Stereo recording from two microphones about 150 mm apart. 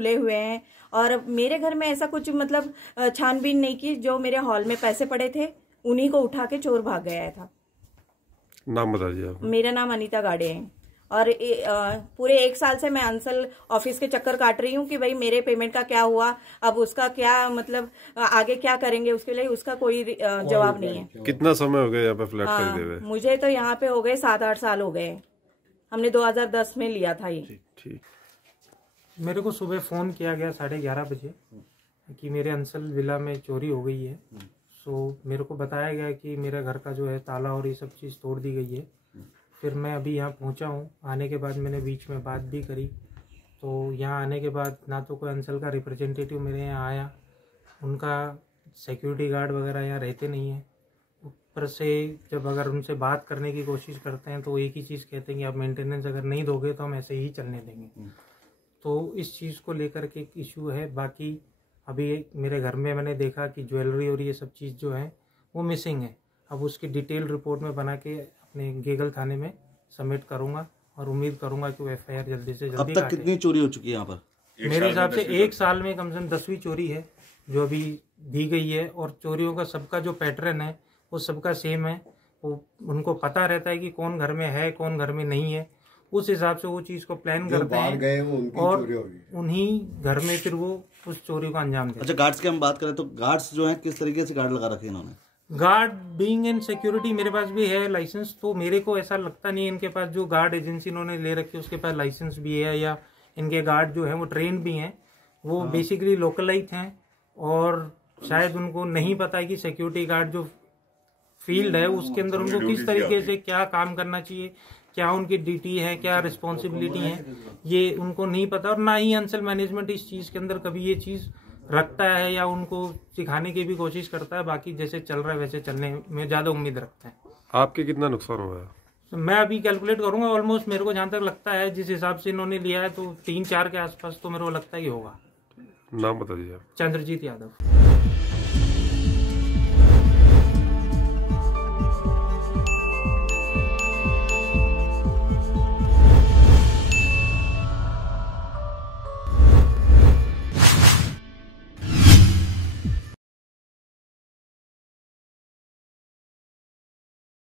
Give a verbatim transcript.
खुले हुए हैं और मेरे घर में ऐसा कुछ मतलब छानबीन नहीं की। जो मेरे हॉल में पैसे पड़े थे उन्हीं को उठा के चोर भाग गया था। नाम बता दीजिए। मेरा नाम अनीता गाड़े है और ए, आ, पूरे एक साल से मैं अंसल ऑफिस के चक्कर काट रही हूँ कि भाई मेरे पेमेंट का क्या हुआ, अब उसका क्या मतलब आगे क्या करेंगे, उसके लिए उसका कोई जवाब नहीं है। कितना समय हो गया यहाँ पे फ्लैट खरीदे हुए? मुझे तो यहाँ पे हो गए सात आठ साल हो गए। हमने दो हज़ार दस में लिया था ये। ठीक। मेरे को सुबह फोन किया गया साढ़े ग्यारह बजे कि मेरे अंसल विला में चोरी हो गई है। सो मेरे को बताया गया कि मेरे घर का जो है ताला और ये सब चीज़ तोड़ दी गई है। फिर मैं अभी यहाँ पहुँचा हूँ। आने के बाद मैंने बीच में बात भी करी। तो यहाँ आने के बाद ना तो कोई अंसल का रिप्रेजेंटेटिव मेरे यहाँ आया, उनका सिक्योरिटी गार्ड वगैरह यहाँ रहते नहीं है। ऊपर से जब अगर उनसे बात करने की कोशिश करते हैं तो एक ही चीज़ कहते हैं कि आप मेंटेनेंस अगर नहीं दोगे तो हम ऐसे ही चलने देंगे। तो इस चीज़ को लेकर के एक इशू है। बाकी अभी मेरे घर में मैंने देखा कि ज्वेलरी और ये सब चीज़ जो है वो मिसिंग है। अब उसकी डिटेल रिपोर्ट में बना के अपने गेगल थाने में सबमिट करूंगा और उम्मीद करूंगा कि वो एफ आई आर जल्दी से जल्दी। अब तक कितनी चोरी हो चुकी है यहाँ पर? मेरे हिसाब से एक साल में कम से कम दसवीं चोरी है जो अभी दी गई है। और चोरियों का सबका जो पैटर्न है वो सबका सेम है। वो उनको पता रहता है कि कौन घर में है कौन घर में नहीं है, उस हिसाब से वो चीज को प्लान करते हैं और उन्हीं घर में फिर वो उस चोरी को अंजाम देते हैं। अच्छा, गार्ड्स की हम बात करें तो गार्ड्स जो हैं किस तरीके से गार्ड लगा रखे हैं इन्होंने? गार्ड बीइंग इन सिक्योरिटी मेरे पास भी है लाइसेंस, तो मेरे को ऐसा लगता नहीं है इनके पास जो गार्ड एजेंसी इन्होंने ले रखी है उसके पास लाइसेंस भी है या इनके गार्ड जो है वो ट्रेन भी हैं। वो बेसिकली लोकलाइज हैं और शायद उनको नहीं पता है कि सिक्योरिटी गार्ड जो फील्ड है उसके अंदर उनको किस तरीके से क्या काम करना चाहिए, क्या उनकी ड्यूटी है, क्या रिस्पॉन्सिबिलिटी है, ये उनको नहीं पता। और ना ही अंसल मैनेजमेंट इस चीज के अंदर कभी ये चीज रखता है या उनको सिखाने की भी कोशिश करता है। बाकी जैसे चल रहा है वैसे चलने में ज्यादा उम्मीद रखते हैं। आपके कितना नुकसान हुआ है? तो मैं अभी कैलकुलेट करूंगा। ऑलमोस्ट मेरे को जहाँ तक लगता है जिस हिसाब से इन्होंने लिया है तो तीन चार के आसपास तो मेरे को लगता है कि होगा। नाम बता दीजिए। चंद्रजीत यादव।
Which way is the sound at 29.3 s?
Centre (ahead or behind).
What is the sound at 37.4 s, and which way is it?
Speech, 30° left (ahead or behind).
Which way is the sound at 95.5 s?
Centre (ahead or behind).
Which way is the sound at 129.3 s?
5° left (ahead or behind).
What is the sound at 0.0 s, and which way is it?
A woman's voice, 15° left (ahead or behind).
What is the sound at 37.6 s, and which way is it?
A woman's voice, 10° left (ahead or behind).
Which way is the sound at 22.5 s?
15° left (ahead or behind).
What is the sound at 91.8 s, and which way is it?
Speech, 30° left (ahead or behind).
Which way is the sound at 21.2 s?
Centre (ahead or behind).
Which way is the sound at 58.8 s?
5° left (ahead or behind).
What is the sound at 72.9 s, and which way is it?
Speech, 40° left (ahead or behind).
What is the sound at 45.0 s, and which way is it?
Speech, 10° left (ahead or behind).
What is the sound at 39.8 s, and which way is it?
A woman's voice, 15° left (ahead or behind).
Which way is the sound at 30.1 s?
45° left (ahead or behind).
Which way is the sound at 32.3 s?
15° left (ahead or behind).